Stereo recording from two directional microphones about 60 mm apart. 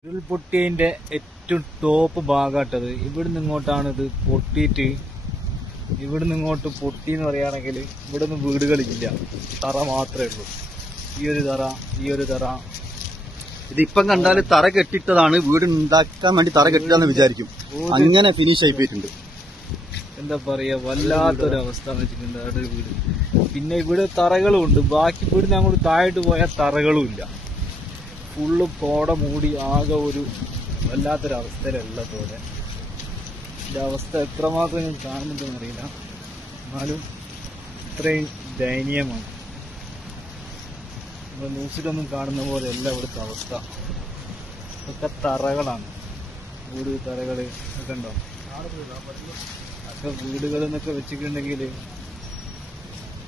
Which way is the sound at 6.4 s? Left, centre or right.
Centre.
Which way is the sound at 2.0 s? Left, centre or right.
Centre.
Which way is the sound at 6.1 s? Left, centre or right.
Centre.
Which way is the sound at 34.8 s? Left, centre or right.
Centre.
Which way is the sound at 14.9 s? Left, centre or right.
Right.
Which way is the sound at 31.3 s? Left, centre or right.
Centre.